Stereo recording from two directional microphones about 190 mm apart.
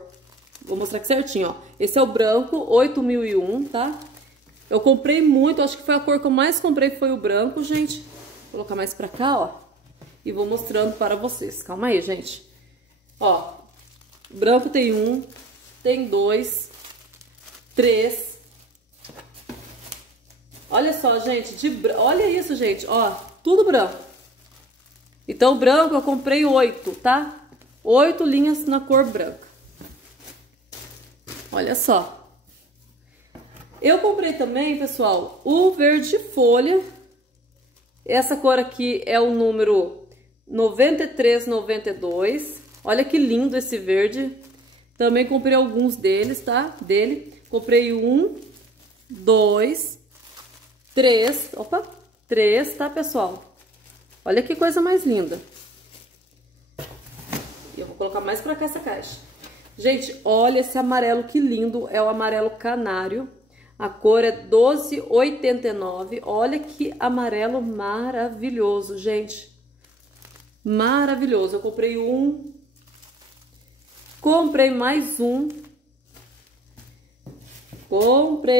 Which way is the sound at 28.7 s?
40° right (ahead or behind).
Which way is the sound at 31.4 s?
75° right (ahead or behind).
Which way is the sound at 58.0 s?
75° right (ahead or behind).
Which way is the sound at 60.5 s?
15° right (ahead or behind).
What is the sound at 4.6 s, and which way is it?
A woman's voice, 75° right (ahead or behind).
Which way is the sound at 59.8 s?
75° right (ahead or behind).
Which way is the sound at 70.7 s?
55° right (ahead or behind).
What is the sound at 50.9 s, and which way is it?
Speech, 25° right (ahead or behind).